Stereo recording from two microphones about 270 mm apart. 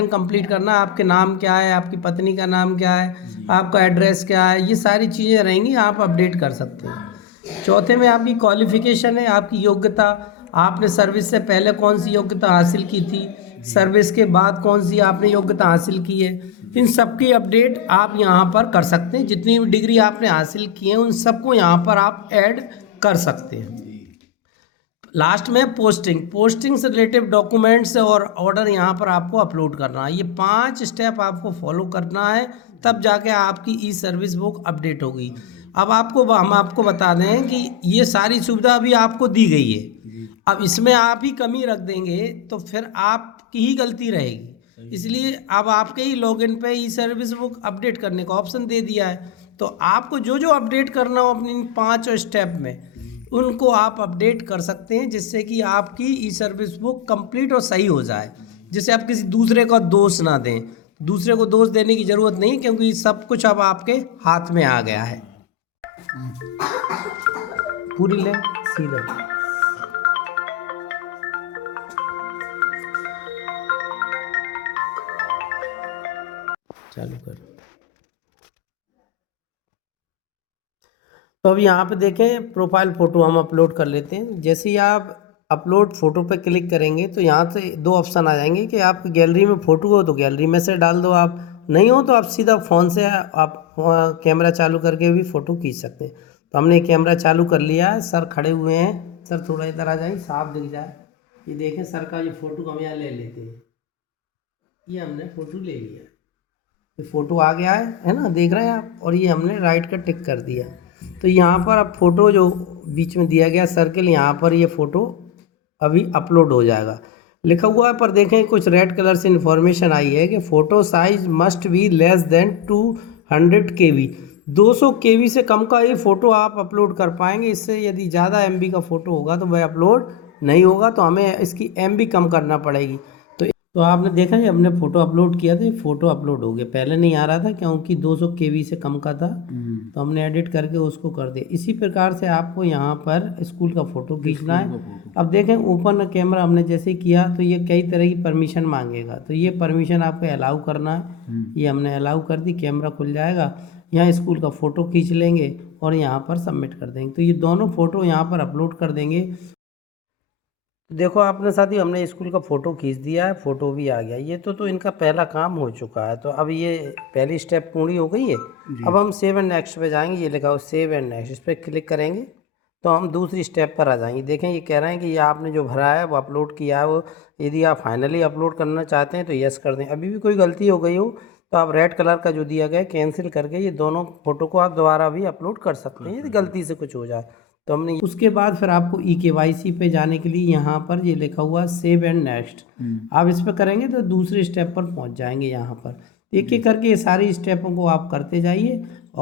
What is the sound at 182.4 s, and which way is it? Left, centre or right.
Speech, left.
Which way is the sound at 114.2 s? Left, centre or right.
Left.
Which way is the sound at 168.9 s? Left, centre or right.
Left.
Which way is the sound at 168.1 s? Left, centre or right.
Centre.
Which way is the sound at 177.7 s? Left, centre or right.
Centre.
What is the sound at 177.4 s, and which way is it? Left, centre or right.
Speech, left.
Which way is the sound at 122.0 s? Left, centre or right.
Left.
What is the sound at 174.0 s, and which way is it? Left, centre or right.
Speech, left.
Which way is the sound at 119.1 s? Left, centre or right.
Left.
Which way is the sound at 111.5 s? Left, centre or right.
Left.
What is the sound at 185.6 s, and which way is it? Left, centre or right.
Speech, centre.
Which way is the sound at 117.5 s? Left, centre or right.
Left.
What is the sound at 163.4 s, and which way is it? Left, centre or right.
Speech, left.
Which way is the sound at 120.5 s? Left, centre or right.
Left.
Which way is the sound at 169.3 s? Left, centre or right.
Centre.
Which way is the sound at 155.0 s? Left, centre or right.
Left.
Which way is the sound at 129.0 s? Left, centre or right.
Left.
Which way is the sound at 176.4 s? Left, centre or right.
Left.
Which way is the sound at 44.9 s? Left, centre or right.
Left.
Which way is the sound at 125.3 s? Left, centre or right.
Left.